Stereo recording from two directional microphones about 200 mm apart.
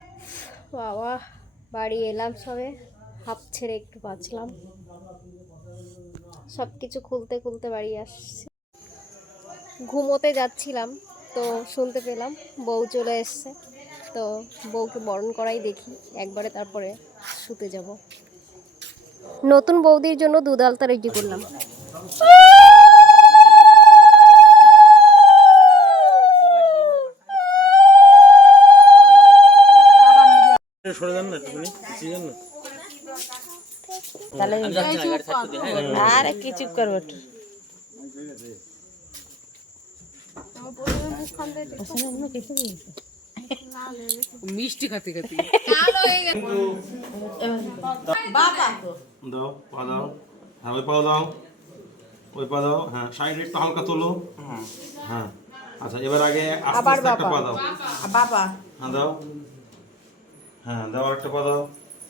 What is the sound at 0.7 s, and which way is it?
Speech, 15° left (ahead or behind).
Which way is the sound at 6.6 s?
15° left (ahead or behind).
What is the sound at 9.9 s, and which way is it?
Speech, 15° left (ahead or behind).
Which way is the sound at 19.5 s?
20° right (ahead or behind).